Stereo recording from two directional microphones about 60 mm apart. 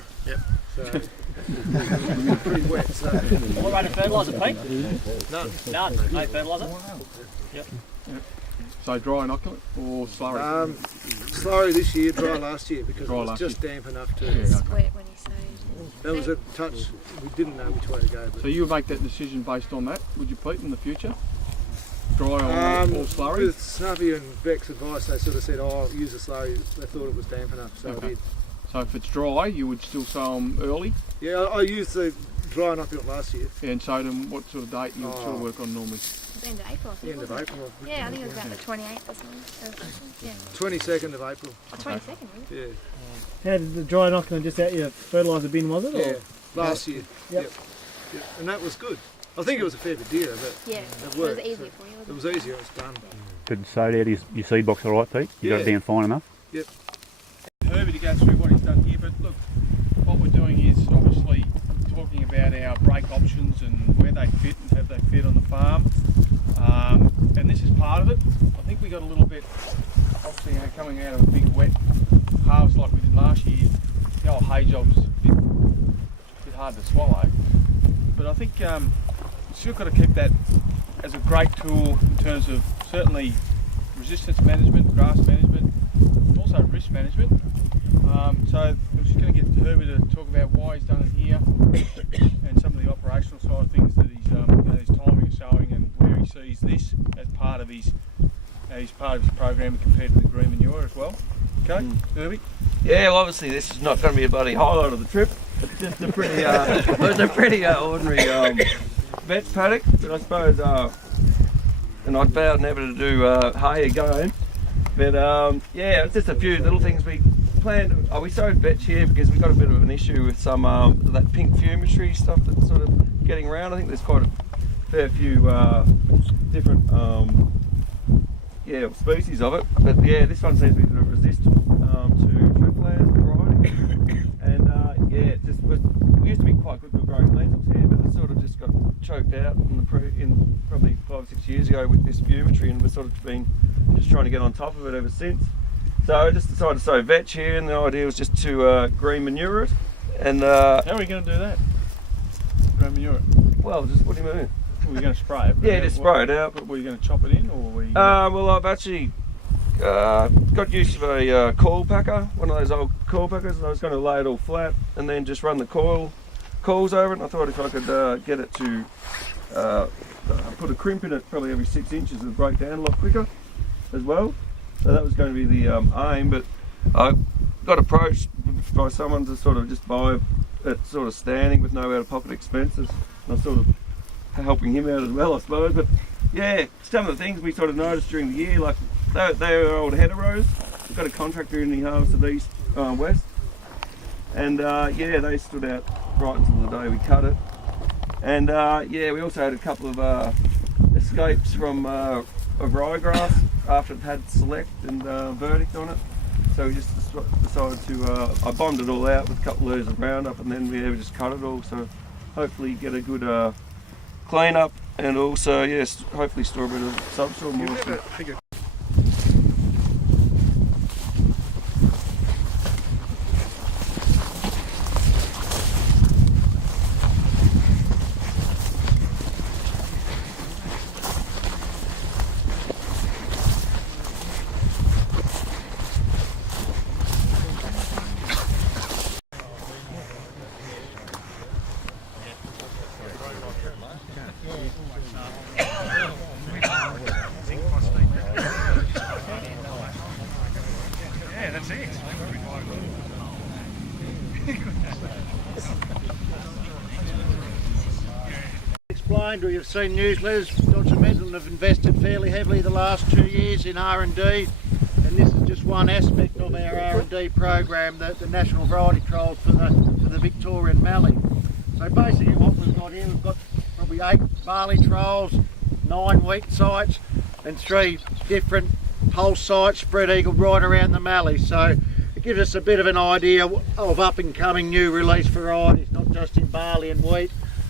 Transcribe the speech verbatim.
Yep. So pretty wet. So. What rate of fertiliser, Pete? None. None. No fertiliser? Yep. Yep. So dry inoculate or slurry? Um, slurry this year, dry last year because dry it was just year. damp enough to... Yeah, it's okay. wet when you say... That was a touch, we didn't know which way to go. But so you would make that decision based on that, would you, Pete, in the future? Dry or, um, or slurry? With Snuffy and Beck's advice, they sort of said, oh, I'll use the slurry. They thought it was damp enough, so okay. I did. So if it's dry, you would still sow them early? Yeah, I, I used the dry inoculant last year. Yeah, and sowed them what sort of date you would oh. sort of work on normally? The end of April, I think. The end of April. Yeah, I think it was about the twenty-eighth or something. Yeah. twenty-second of April. Oh, twenty-second, really? Yeah. How did the dry inoculant just out your fertiliser bin, was it? Yeah, or? last year. Yep. Yep. Yep. And that was good. I think it was a fair bit dearer, but yeah, it worked. It was easier for you, wasn't it? It was easier, it was done. Yeah. Did sowed out his, your seed box all right, Pete? You yeah. got it down fine enough? Yep. Herbie to go through what he's done here, but look, what we're doing is obviously talking about our brake options and where they fit and have they fit on the farm. Um, and this is part of it. I think we got a little bit, obviously, you know, coming out of a big wet harvest like we did last year, the old hay job was a bit, a bit hard to swallow. But I think um, we've still got to keep that as a great tool in terms of certainly resistance management, grass management, also risk management. Um, so I'm just going to get Herbie to talk about why he's done it here and some of the operational side of things that he's, um, you know, his timing of sowing and where he sees this as part of his, as part of his program compared to the green manure as well. Okay, mm. Herbie? Yeah, well, obviously this is not going to be a bloody highlight of the trip. It's just a pretty, uh, it's a pretty uh, ordinary um, vet's paddock, but I suppose, uh, and I vowed never to do uh, hay again. But um, yeah, it's just a few little things we planned. Oh, we sowed vetch here because we got a bit of an issue with some um, that pink fumitory stuff that's sort of getting around. I think there's quite a fair few uh, different um, yeah species of it. But yeah, this one seems to be resistant um, to tripland variety. And uh, yeah, it just was, we used to be quite good for growing lentils here, but it sort of just got choked out in, the pre, in probably five or six years ago with this fumitory, and we've sort of been just trying to get on top of it ever since. So I just decided to sow vetch here, and the idea was just to uh, green manure it. And uh, how are we going to do that? Green manure it? Well, just what do you mean? Well, you're going to spray it? Yeah, just spray it out. But were you going to chop it in, or were you? Uh, well, I've actually uh, got used to a uh, coil packer, one of those old coil packers, and I was going to lay it all flat and then just run the coil coils over it. And I thought if I could uh, get it to uh, put a crimp in it, probably every six inches, it would break down a lot quicker as well. So that was going to be the um, aim, but I got approached by someone to sort of just buy it sort of standing with no out-of-pocket expenses. And I'm sort of helping him out as well, I suppose. But yeah, some of the things we sort of noticed during the year, like they, they were old heteros. We've got a contractor in the harvested east, uh, west, and uh, yeah, they stood out right until the day we cut it. And uh, yeah, we also had a couple of uh, escapes from uh, of ryegrass after it had select and uh, verdict on it. So we just decided to, uh, I bombed it all out with a couple of layers of Roundup, and then we just cut it all. So hopefully get a good uh, clean up, and also, yes, hopefully store a bit of subsoil moisture. Yeah, that's it. Explained, or you've seen newsletters, Dodson Menton have invested fairly heavily the last two years in R and D, and this is just one aspect of our R and D program, the, the National Variety Trials for the, for the Victorian Mallee. So basically what we've got here, we've got probably eight barley trials, nine wheat sites, and three different pulse sites spread eagled right around the Mallee. So it gives us a bit of an idea of up and coming new release varieties, not just in barley and wheat,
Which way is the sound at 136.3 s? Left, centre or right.
Right.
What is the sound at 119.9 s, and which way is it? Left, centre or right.
Speech, centre.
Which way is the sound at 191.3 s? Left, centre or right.
Centre.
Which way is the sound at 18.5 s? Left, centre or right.
Right.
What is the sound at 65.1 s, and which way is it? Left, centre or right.
Speech, centre.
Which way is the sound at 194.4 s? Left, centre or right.
Centre.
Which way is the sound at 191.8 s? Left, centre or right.
Centre.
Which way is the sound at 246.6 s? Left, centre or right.
Centre.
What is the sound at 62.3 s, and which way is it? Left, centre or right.
Speech, centre.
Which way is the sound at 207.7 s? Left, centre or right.
Right.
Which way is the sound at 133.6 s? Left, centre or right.
Right.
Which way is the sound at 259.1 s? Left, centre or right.
Centre.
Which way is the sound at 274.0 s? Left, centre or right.
Right.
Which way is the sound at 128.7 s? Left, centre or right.
Centre.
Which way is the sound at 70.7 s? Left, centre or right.
Centre.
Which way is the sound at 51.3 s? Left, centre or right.
Centre.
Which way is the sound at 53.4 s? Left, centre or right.
Right.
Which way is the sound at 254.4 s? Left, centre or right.
Centre.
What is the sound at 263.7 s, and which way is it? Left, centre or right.
Speech, centre.